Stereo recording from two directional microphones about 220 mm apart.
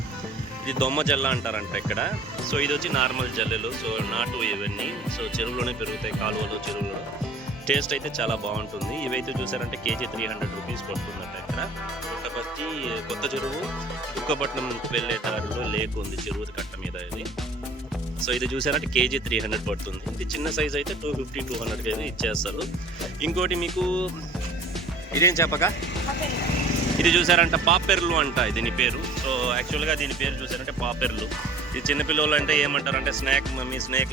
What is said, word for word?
ఇది దొమ్మ జల్ల అంటారంట ఇక్కడ. సో ఇది వచ్చి నార్మల్ జల్లెలు, సో నాటు ఇవన్నీ. సో చెరువులోనే పెరుగుతాయి, కాలువలో చెరువులో. టేస్ట్ అయితే చాలా బాగుంటుంది. ఇవైతే చూసారంటే కేజీ త్రీ హండ్రెడ్ రూపీస్ పడుతుందంట ఇక్కడ. పుట్టపర్తి కొత్త చెరువు బుక్కపట్నం వెళ్ళే దారిలో లేక్ ఉంది చెరువు కట్ట మీద ఇది. సో ఇది చూసారంటే కేజీ త్రీ హండ్రెడ్ పడుతుంది. ఇది చిన్న సైజ్ అయితే టూ ఫిఫ్టీ టూ హండ్రెడ్కి అయితే ఇచ్చేస్తారు. ఇంకోటి మీకు ఇదేం చెప్పక ఇది చూసారంటే పాపెర్లు అంట దీని పేరు. సో యాక్చువల్గా దీని పేరు చూసారంటే పాపెర్లు. ఈ చిన్నపిల్లలు అంటే ఏమంటారంటే స్నాక్ మమ్మీ స్నేక్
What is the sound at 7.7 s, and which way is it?
Speech, 5° left (ahead or behind).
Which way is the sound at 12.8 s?
Centre (ahead or behind).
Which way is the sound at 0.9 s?
5° left (ahead or behind).